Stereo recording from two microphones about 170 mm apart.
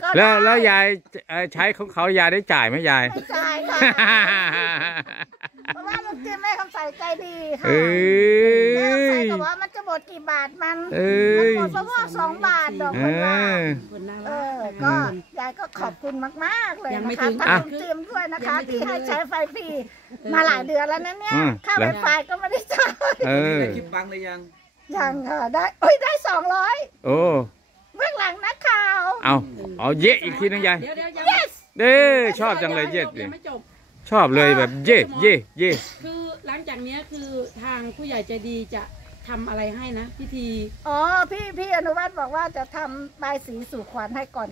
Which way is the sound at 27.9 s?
15° left (ahead or behind).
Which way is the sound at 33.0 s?
90° right.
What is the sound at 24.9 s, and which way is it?
A child's voice, 15° left (ahead or behind).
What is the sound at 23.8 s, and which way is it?
A woman's voice, 90° right.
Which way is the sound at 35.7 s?
90° right.